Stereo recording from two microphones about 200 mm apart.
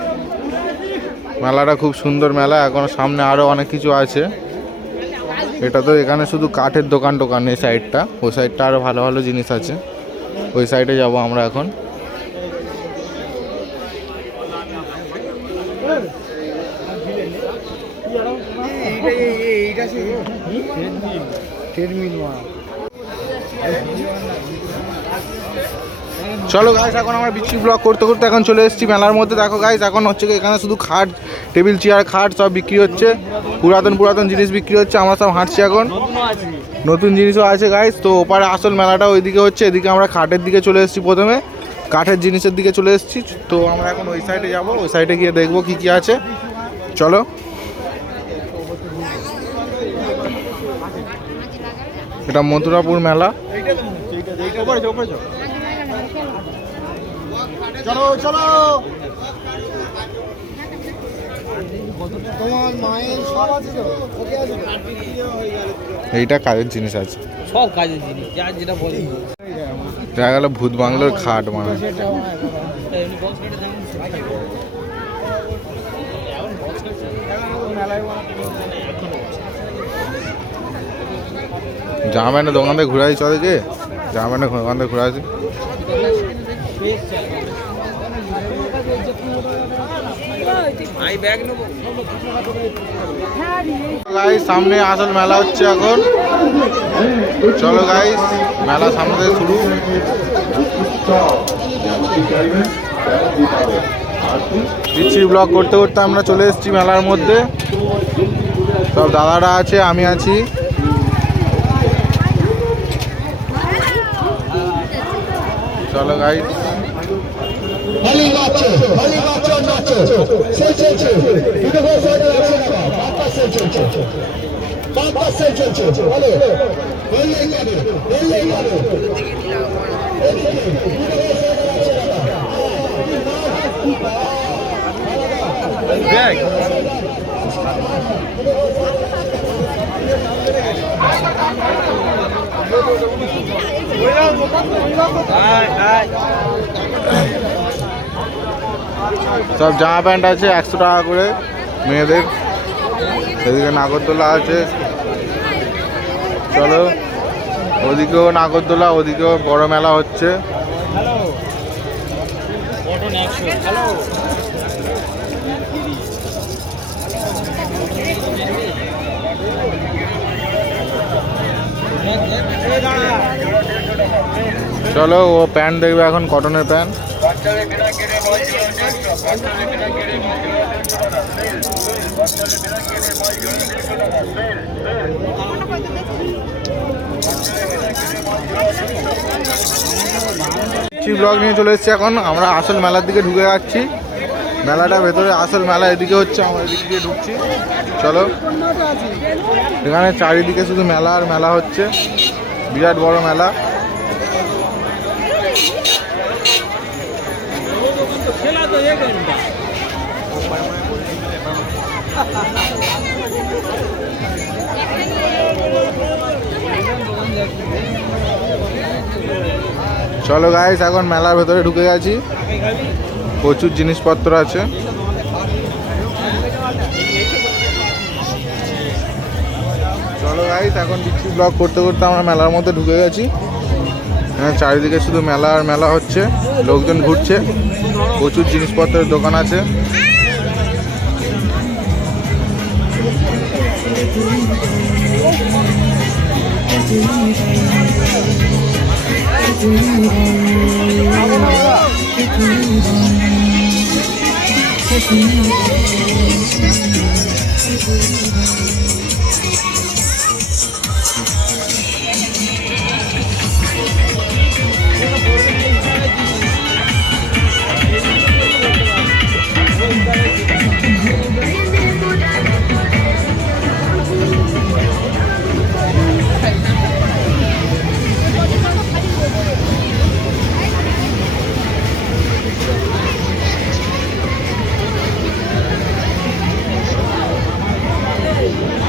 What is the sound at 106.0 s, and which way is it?
Speech, 20° left (ahead or behind).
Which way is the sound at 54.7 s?
15° right (ahead or behind).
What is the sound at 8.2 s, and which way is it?
A man's voice, 25° left (ahead or behind).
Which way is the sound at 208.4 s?
60° left (ahead or behind).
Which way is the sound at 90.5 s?
55° left (ahead or behind).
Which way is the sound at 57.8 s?
10° right (ahead or behind).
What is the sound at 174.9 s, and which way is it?
Speech, centre (ahead or behind).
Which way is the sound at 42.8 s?
5° left (ahead or behind).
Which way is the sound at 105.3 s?
5° left (ahead or behind).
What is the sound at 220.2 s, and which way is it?
Speech, 10° left (ahead or behind).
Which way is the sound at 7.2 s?
15° left (ahead or behind).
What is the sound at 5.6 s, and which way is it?
A man's voice, 15° left (ahead or behind).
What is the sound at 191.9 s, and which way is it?
Speech, 5° right (ahead or behind).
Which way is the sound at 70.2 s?
5° right (ahead or behind).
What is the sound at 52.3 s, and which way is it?
Speech, 5° right (ahead or behind).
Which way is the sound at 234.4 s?
5° left (ahead or behind).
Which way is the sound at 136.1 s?
60° right (ahead or behind).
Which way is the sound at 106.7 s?
Centre (ahead or behind).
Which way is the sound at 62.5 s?
45° left (ahead or behind).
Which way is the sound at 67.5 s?
45° left (ahead or behind).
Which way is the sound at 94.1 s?
Centre (ahead or behind).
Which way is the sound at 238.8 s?
Centre (ahead or behind).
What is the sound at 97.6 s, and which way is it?
Speech, centre (ahead or behind).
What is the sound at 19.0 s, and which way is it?
Chatter, 50° right (ahead or behind).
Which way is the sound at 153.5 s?
15° left (ahead or behind).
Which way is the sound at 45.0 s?
10° left (ahead or behind).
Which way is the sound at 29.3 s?
5° left (ahead or behind).